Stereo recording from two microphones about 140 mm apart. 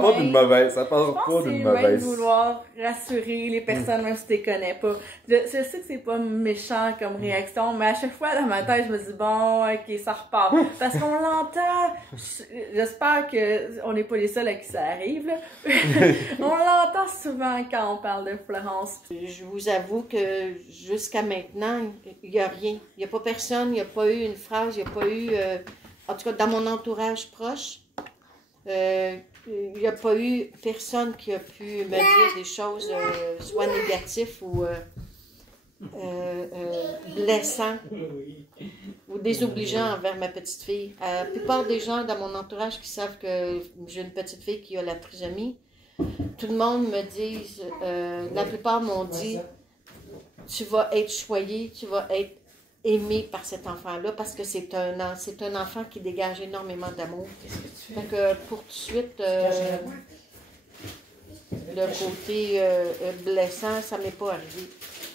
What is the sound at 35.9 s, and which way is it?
Speech, centre (ahead or behind).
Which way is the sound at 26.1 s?
Centre (ahead or behind).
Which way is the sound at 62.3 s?
Centre (ahead or behind).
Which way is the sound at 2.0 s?
15° right (ahead or behind).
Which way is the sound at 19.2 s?
Centre (ahead or behind).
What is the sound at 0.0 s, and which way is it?
Speech, 15° left (ahead or behind).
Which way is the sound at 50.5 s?
Centre (ahead or behind).